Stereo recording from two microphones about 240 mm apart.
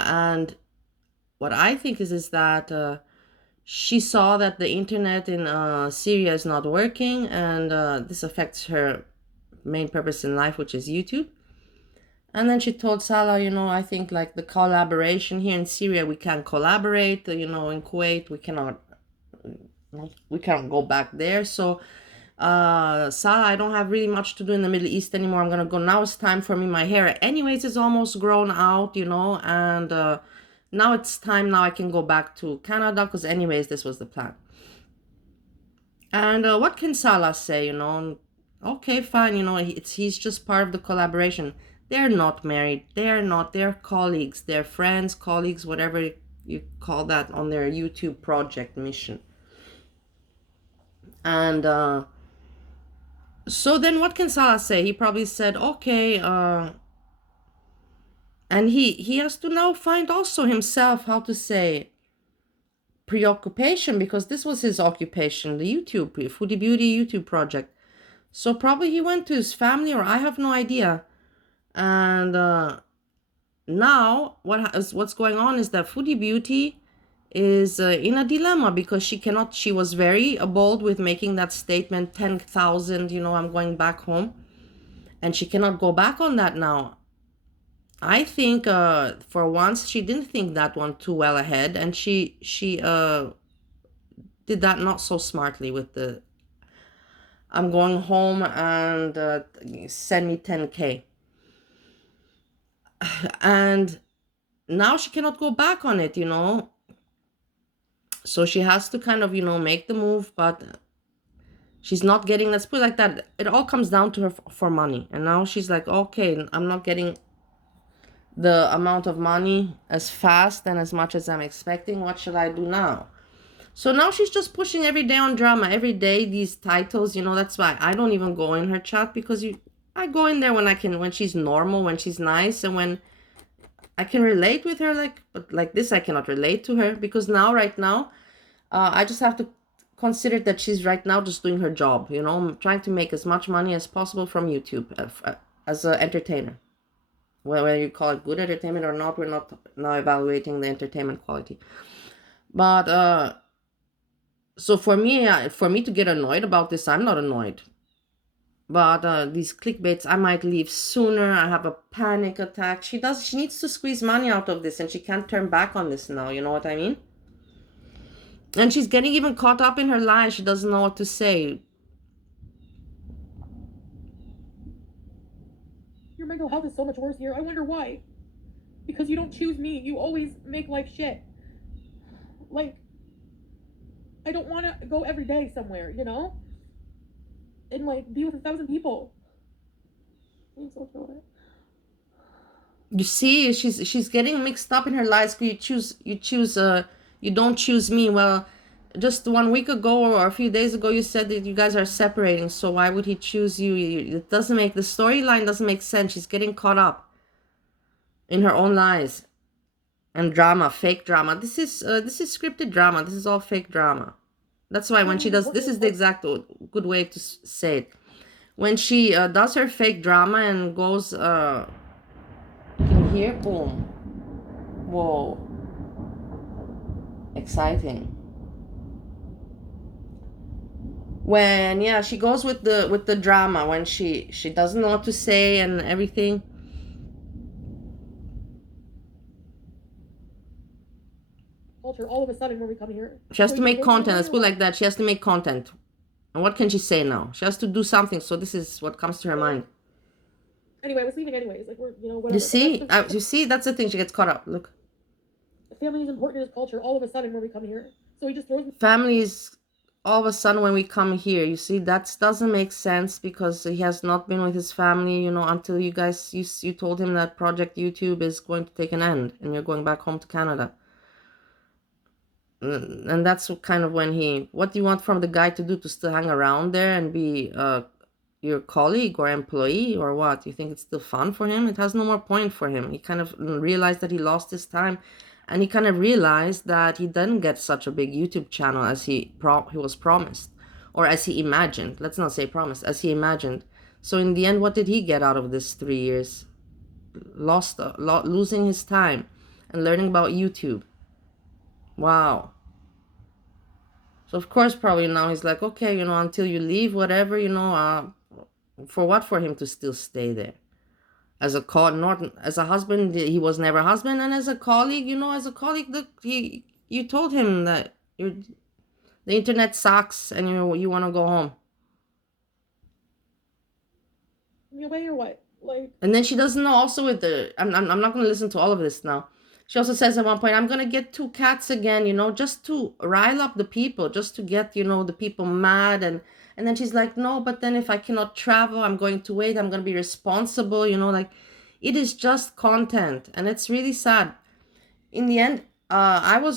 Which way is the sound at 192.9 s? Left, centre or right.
Right.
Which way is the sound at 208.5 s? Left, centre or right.
Right.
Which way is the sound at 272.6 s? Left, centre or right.
Centre.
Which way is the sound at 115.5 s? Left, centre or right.
Right.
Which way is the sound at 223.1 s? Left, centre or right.
Centre.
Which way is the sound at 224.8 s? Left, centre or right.
Centre.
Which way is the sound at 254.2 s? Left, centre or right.
Centre.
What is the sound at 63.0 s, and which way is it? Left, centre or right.
A woman's voice, right.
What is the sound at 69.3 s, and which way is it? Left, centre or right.
Speech, right.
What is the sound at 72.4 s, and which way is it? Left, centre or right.
Speech, right.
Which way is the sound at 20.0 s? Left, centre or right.
Centre.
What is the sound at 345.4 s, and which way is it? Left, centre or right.
Speech, centre.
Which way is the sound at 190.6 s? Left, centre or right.
Left.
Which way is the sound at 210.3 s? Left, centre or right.
Centre.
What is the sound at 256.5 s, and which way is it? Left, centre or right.
Speech, left.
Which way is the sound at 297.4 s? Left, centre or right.
Centre.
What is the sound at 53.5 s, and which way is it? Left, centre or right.
A woman's voice, right.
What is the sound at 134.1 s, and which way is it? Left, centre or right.
Speech, centre.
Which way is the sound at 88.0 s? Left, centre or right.
Right.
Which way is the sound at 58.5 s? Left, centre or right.
Right.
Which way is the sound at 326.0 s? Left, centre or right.
Centre.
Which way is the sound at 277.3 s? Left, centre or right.
Centre.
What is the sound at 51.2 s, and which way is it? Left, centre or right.
Speech, centre.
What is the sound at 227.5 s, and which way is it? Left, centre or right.
Speech, centre.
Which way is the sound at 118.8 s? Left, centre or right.
Centre.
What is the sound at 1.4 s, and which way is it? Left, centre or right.
Speech, right.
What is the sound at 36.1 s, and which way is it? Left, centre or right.
Speech, centre.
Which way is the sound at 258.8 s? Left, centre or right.
Centre.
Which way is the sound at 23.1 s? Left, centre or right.
Right.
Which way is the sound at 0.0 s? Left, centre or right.
Right.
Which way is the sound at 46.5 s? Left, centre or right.
Right.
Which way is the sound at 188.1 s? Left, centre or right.
Left.